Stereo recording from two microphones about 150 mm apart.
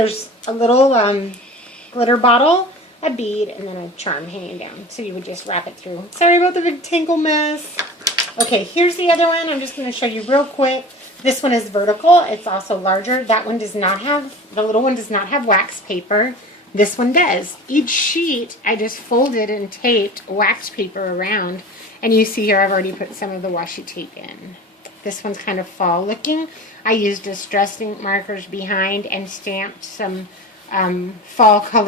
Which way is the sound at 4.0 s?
45° left (ahead or behind).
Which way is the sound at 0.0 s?
40° left (ahead or behind).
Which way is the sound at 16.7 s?
65° left (ahead or behind).